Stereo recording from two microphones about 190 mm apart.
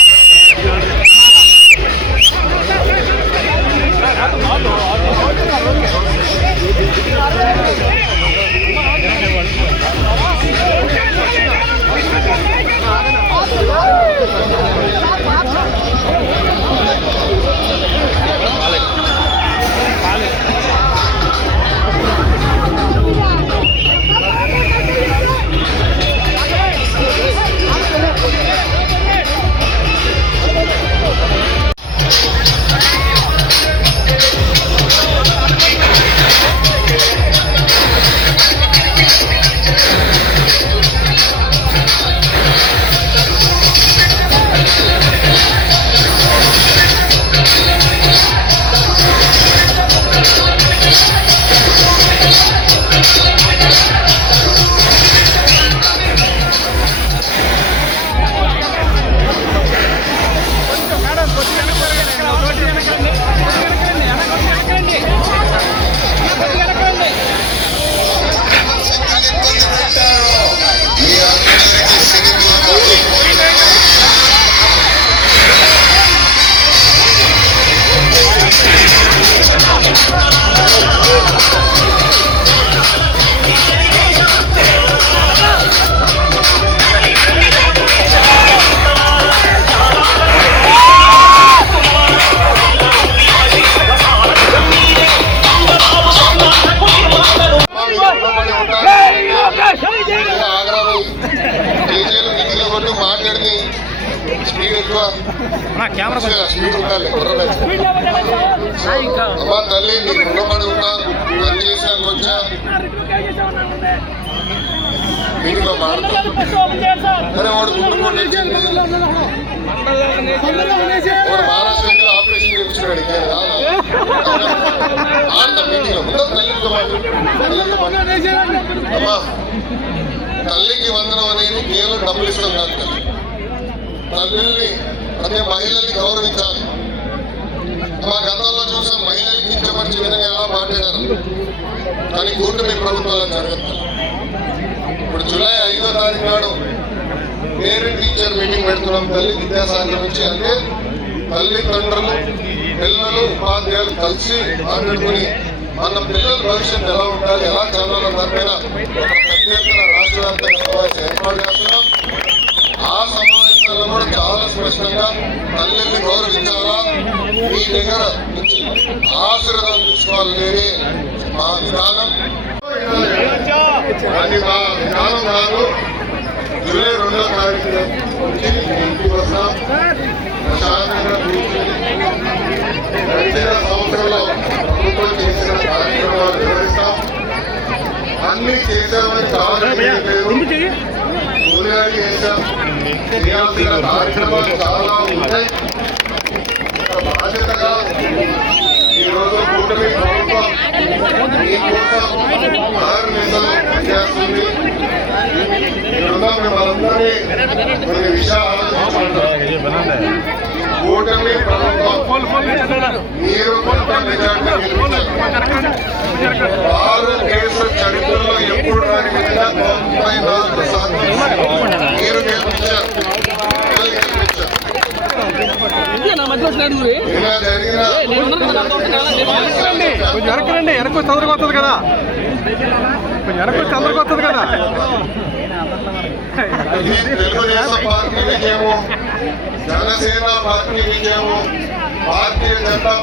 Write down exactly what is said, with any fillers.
Speed ఉండాలి అమ్మా తల్లి నీకు రుణపడి ఉన్నా పని చేసాక వచ్చా మీటింగ్లో మాట్లాడుతున్నా వాడు గుండె వాడు మహారాష్ట్ర ఆపరేషన్ చేయించుకున్నాడు ఆంత మీటింగ్లో ముందు తల్లితో అమ్మా తల్లికి వందనం అనేది కేవలం డబ్బులు ఇస్తాం కాదు తల్లి తల్లిని అదే మహిళల్ని గౌరవించాలి. మా గతంలో చూసాం మహిళల్ని కించపరిచే విధంగా ఎలా మాట్లాడారు, కానీ కూటమి ప్రభుత్వాలు జరుగుతుంది. ఇప్పుడు జూలై ఐదో తారీఖు నాడు పేరెంట్ టీచర్ మీటింగ్ పెడుతున్నాం తల్లి విద్యాసాగర్ నుంచి. అంటే తల్లిదండ్రులు పిల్లలు ఉపాధ్యాయులు కలిసి మాట్లాడుకుని మన పిల్లల భవిష్యత్తు ఎలా ఉండాలి, ఎలా చదవాలో దానిపైన ఒక ప్రత్యేక రాష్ట్ర వ్యాప్తంగా సమావేశం ఏర్పాటు చేస్తున్నాం. ఆ సమావేశాల్లో కూడా చాలా స్పష్టంగా తల్లిని గౌరవించాలా, మీ దగ్గర నుంచి ఆశీర్వాదం తీసుకోవాలనేది మా విధానం. అది మా విధానం కాదు. జూలై రెండో తారీఖు నుంచి ఇంటికి వస్తాం. ప్రశాంతంగా కూర్చొని గడిచిన సంవత్సరంలో ప్రభుత్వం చేసిన కార్యక్రమాలు వివరిస్తాం. అన్ని చేశామని చాలా సూర్యాడి చేశాం. చేయాల్సిన కార్యక్రమాలు చాలా ఉంటాయి. బాధ్యతగా ఈరోజు కూటమి ప్రభుత్వం మీకోసం ఆరు నెలలు పనిచేస్తుంది. మిమ్మల్ందరినీ కొన్ని విషయాలు ఆలోచించుకుంటాం. కూటమి ప్రభుత్వం మీరు కొంత మెజార్టీ ఆరు కేసుల చరిత్రలో ఎప్పుడు రాని విధంగా తొంభై నాలుగు శాతం మీరు గెలిపించారు. కొంచెం ఎరకండి, ఎరకు చంద్రకొస్తుంది కదా, కొంచెం ఎరకు చంద్రకొస్తుంది కదా. తెలుగుదేశం పార్టీ విజయము, జనసేన పార్టీ విజయము, భారతీయ జనతా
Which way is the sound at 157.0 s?
5° left (ahead or behind).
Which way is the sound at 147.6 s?
5° left (ahead or behind).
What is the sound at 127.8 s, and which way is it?
Speech, 40° left (ahead or behind).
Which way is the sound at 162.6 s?
10° left (ahead or behind).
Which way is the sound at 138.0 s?
Centre (ahead or behind).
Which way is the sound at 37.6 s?
50° left (ahead or behind).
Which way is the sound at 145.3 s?
5° left (ahead or behind).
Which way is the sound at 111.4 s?
5° left (ahead or behind).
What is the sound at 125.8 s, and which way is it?
A man's voice, 5° left (ahead or behind).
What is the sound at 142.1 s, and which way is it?
A man's voice, 5° left (ahead or behind).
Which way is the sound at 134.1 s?
10° left (ahead or behind).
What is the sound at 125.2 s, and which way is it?
A man's voice, 20° right (ahead or behind).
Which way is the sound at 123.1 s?
5° left (ahead or behind).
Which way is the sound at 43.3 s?
55° left (ahead or behind).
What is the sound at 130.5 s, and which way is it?
A man's voice, centre (ahead or behind).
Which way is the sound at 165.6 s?
5° left (ahead or behind).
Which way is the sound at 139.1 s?
10° left (ahead or behind).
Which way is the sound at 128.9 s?
5° left (ahead or behind).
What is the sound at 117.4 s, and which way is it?
A man's voice, 10° left (ahead or behind).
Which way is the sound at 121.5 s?
5° left (ahead or behind).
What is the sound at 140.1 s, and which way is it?
Speech, 5° left (ahead or behind).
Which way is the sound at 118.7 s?
60° left (ahead or behind).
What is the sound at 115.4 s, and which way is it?
Chatter, 10° left (ahead or behind).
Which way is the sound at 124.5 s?
20° right (ahead or behind).